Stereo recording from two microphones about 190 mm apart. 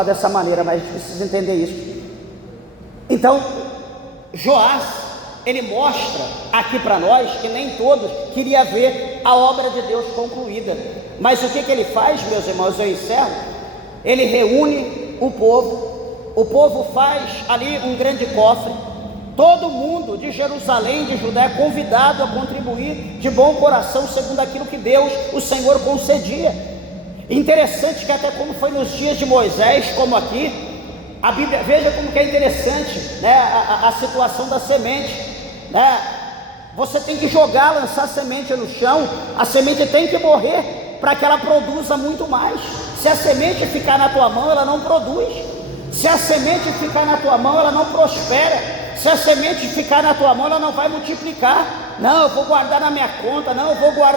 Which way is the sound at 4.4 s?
40° right (ahead or behind).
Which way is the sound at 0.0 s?
20° right (ahead or behind).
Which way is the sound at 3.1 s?
20° right (ahead or behind).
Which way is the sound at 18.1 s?
30° right (ahead or behind).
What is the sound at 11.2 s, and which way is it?
A man's voice, 30° right (ahead or behind).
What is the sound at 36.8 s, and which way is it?
A man's voice, 30° right (ahead or behind).